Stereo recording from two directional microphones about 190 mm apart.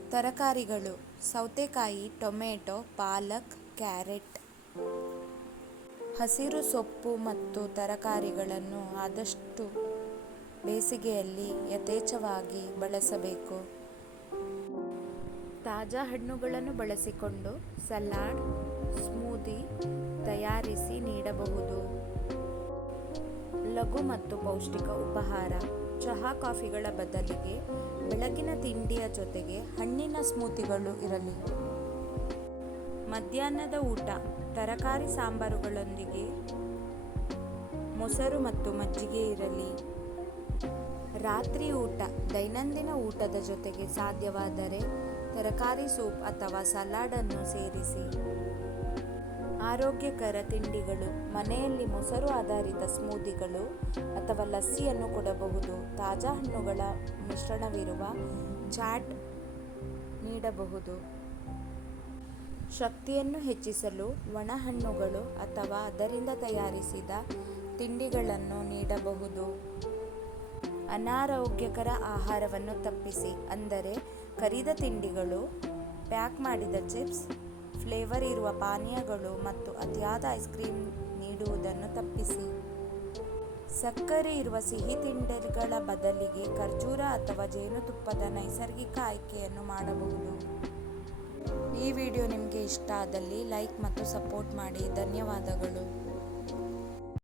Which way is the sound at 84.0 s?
15° right (ahead or behind).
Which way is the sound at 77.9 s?
15° right (ahead or behind).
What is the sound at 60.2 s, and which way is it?
A woman's voice, 15° right (ahead or behind).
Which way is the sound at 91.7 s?
10° right (ahead or behind).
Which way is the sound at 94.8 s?
Centre (ahead or behind).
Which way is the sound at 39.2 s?
15° right (ahead or behind).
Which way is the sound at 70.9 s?
10° right (ahead or behind).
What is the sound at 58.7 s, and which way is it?
A woman's voice, 15° right (ahead or behind).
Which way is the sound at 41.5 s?
15° right (ahead or behind).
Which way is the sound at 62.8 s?
15° right (ahead or behind).